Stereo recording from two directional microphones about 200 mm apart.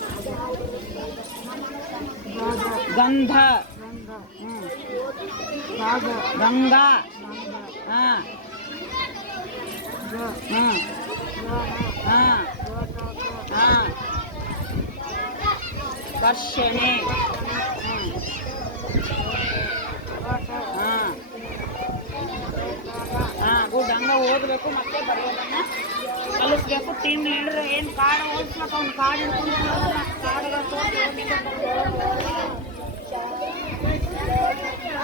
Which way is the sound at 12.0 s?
45° left (ahead or behind).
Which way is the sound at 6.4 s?
45° left (ahead or behind).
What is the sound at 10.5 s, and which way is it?
Speech, 45° left (ahead or behind).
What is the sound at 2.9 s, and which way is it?
Speech, 45° left (ahead or behind).